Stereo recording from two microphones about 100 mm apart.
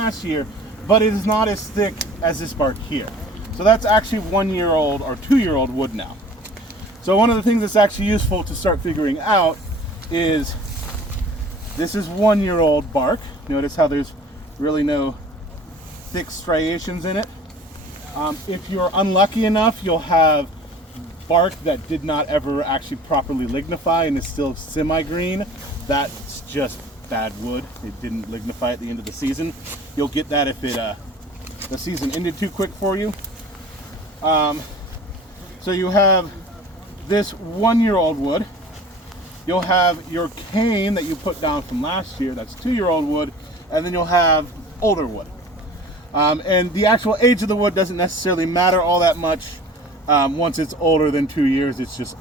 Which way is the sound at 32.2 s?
40° left (ahead or behind).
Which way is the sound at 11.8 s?
35° left (ahead or behind).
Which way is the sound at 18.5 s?
55° left (ahead or behind).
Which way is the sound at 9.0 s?
45° left (ahead or behind).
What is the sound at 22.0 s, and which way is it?
Speech, 50° left (ahead or behind).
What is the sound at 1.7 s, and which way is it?
Speech, 40° left (ahead or behind).